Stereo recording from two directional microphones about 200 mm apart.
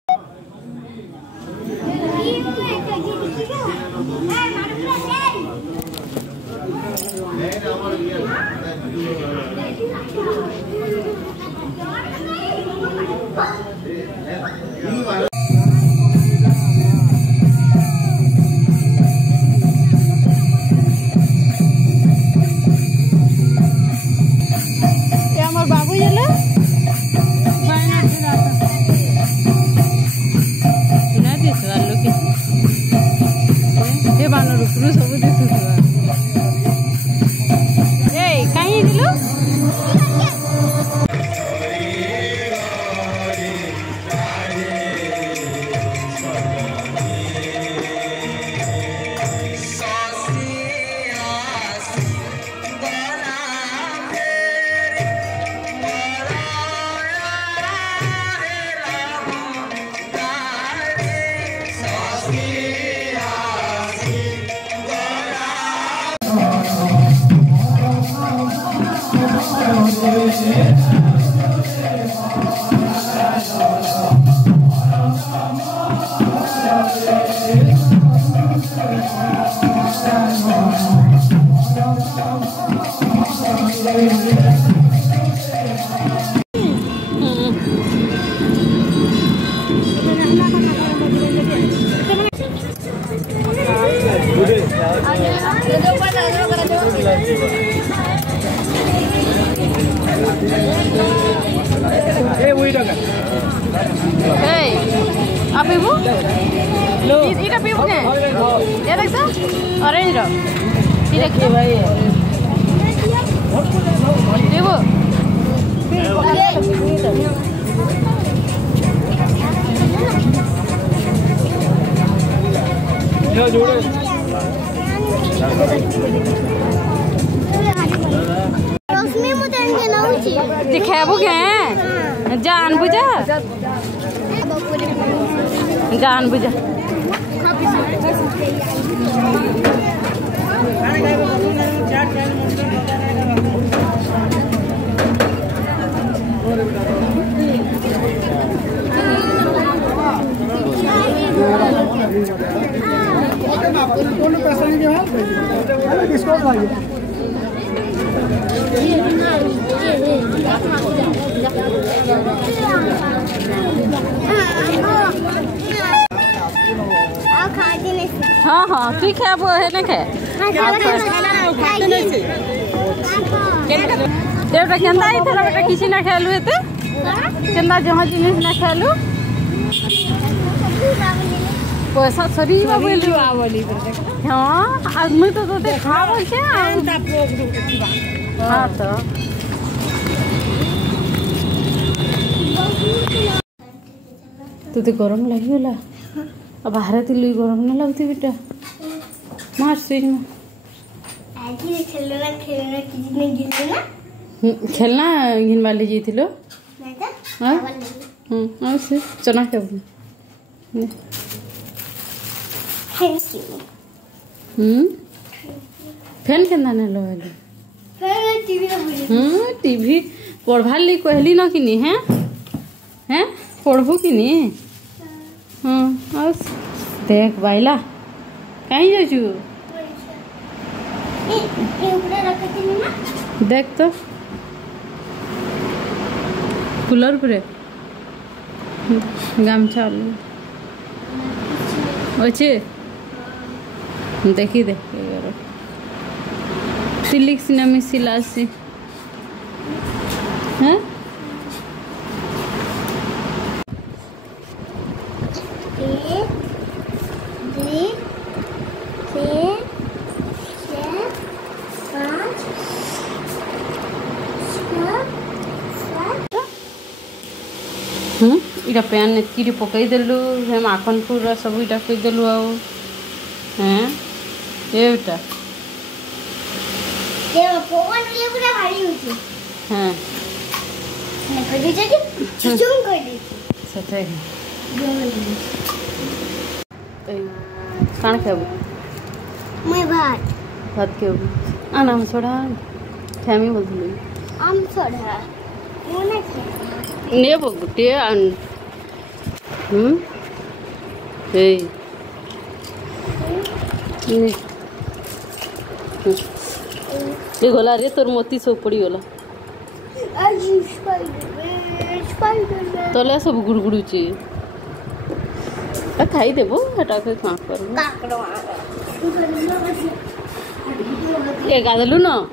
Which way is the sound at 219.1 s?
20° right (ahead or behind).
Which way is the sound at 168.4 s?
10° right (ahead or behind).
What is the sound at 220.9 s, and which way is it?
A woman's voice, 10° right (ahead or behind).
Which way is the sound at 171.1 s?
60° right (ahead or behind).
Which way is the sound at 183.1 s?
35° left (ahead or behind).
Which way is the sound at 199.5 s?
10° right (ahead or behind).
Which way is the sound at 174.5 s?
10° right (ahead or behind).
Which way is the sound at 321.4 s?
30° left (ahead or behind).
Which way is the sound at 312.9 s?
35° left (ahead or behind).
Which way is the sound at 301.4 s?
Centre (ahead or behind).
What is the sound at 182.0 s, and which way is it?
Speech, 15° left (ahead or behind).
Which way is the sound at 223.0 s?
5° right (ahead or behind).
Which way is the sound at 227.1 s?
15° right (ahead or behind).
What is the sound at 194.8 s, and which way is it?
A woman's voice, 15° right (ahead or behind).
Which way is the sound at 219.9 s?
35° right (ahead or behind).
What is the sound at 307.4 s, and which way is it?
Speech, 25° left (ahead or behind).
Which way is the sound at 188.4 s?
15° left (ahead or behind).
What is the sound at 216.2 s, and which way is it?
A woman's voice, 15° right (ahead or behind).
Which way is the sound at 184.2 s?
10° left (ahead or behind).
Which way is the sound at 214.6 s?
20° right (ahead or behind).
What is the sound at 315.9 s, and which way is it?
Speech, 25° left (ahead or behind).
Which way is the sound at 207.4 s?
20° right (ahead or behind).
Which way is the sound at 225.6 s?
5° right (ahead or behind).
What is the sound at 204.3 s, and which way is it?
A woman's voice, 15° right (ahead or behind).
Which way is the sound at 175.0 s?
5° left (ahead or behind).